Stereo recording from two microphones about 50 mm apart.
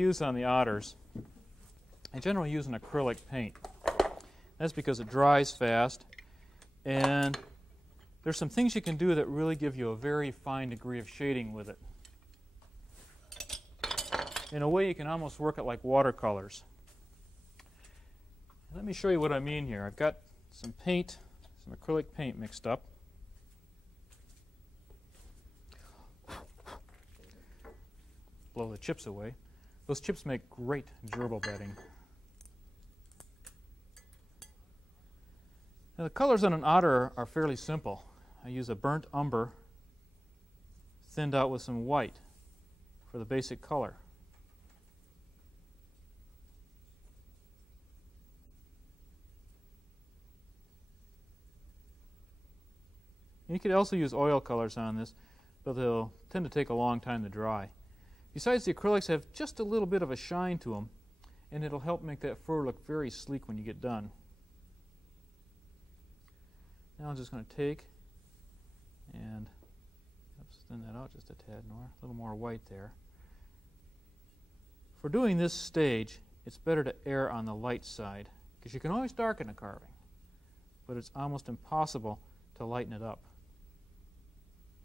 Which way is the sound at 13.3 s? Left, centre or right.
Centre.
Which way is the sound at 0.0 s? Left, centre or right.
Centre.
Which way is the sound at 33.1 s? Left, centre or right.
Centre.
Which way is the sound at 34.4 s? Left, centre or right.
Centre.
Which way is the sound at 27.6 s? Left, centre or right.
Centre.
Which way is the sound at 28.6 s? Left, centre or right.
Centre.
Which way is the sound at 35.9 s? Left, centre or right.
Centre.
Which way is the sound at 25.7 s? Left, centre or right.
Centre.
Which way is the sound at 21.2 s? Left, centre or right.
Centre.